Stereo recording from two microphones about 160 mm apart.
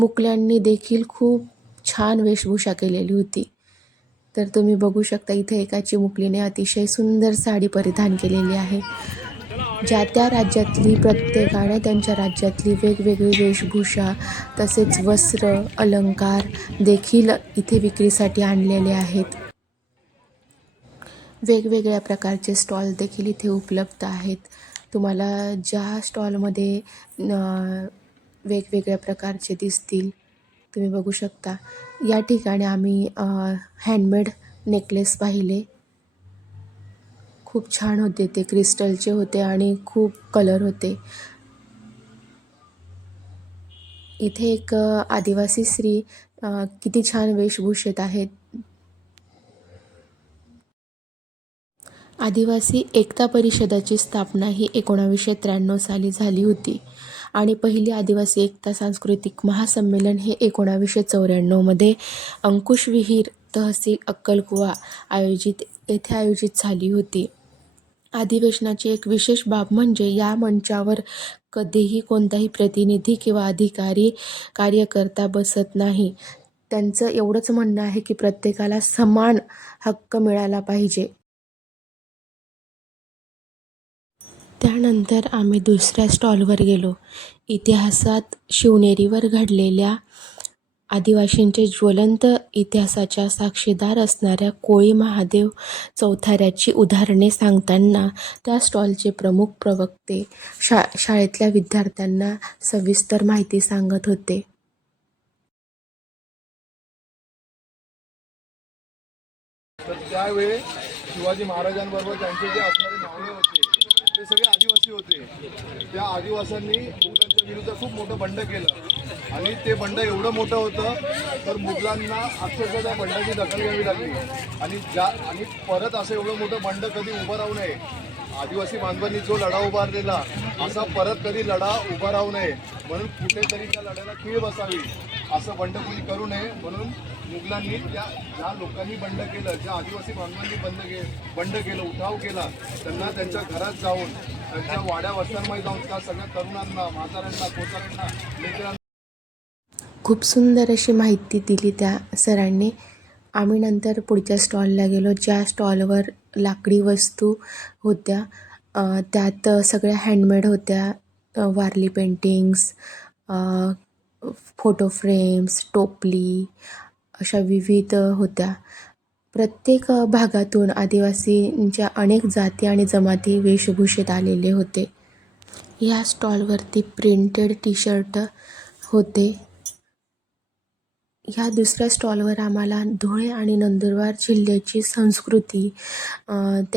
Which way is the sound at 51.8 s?
25° right (ahead or behind).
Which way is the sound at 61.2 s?
35° right (ahead or behind).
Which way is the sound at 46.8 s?
20° right (ahead or behind).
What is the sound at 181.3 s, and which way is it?
Speech, 20° right (ahead or behind).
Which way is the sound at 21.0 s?
25° right (ahead or behind).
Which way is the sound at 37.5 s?
20° right (ahead or behind).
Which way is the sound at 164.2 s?
15° right (ahead or behind).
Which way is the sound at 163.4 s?
20° right (ahead or behind).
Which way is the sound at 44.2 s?
20° right (ahead or behind).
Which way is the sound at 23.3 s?
20° right (ahead or behind).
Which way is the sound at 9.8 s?
20° right (ahead or behind).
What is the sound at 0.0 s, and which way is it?
Speech, 20° right (ahead or behind).